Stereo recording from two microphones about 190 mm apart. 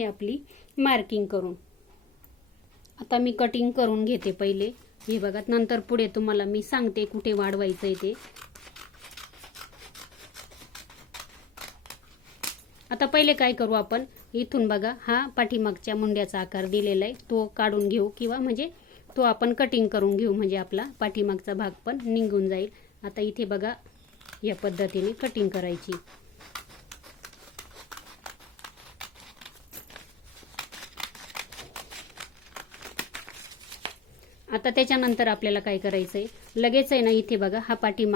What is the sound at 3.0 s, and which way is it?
A woman's voice, 25° left (ahead or behind).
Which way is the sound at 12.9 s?
55° left (ahead or behind).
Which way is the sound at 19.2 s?
50° left (ahead or behind).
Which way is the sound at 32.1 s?
Centre (ahead or behind).